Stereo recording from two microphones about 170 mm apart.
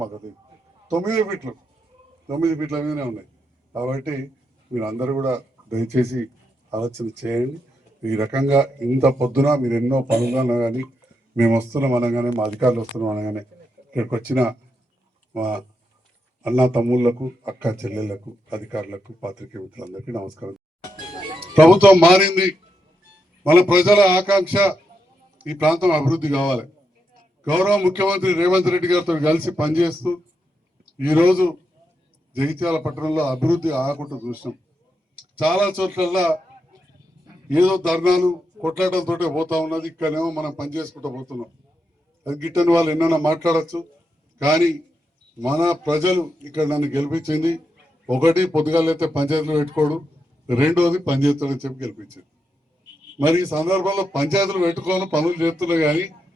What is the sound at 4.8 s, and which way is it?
A man's voice, 20° right (ahead or behind).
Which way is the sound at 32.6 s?
10° right (ahead or behind).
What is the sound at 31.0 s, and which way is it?
A man's voice, 10° right (ahead or behind).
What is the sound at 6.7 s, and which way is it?
A man's voice, 15° right (ahead or behind).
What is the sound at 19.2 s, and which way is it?
Speech, 5° right (ahead or behind).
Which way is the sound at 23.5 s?
10° right (ahead or behind).